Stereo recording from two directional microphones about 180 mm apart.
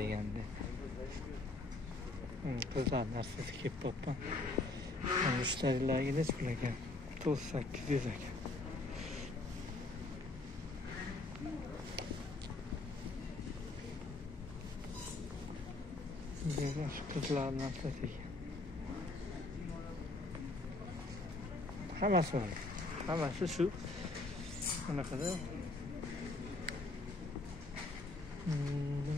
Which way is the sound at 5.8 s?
60° right (ahead or behind).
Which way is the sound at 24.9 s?
25° right (ahead or behind).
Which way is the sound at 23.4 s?
Centre (ahead or behind).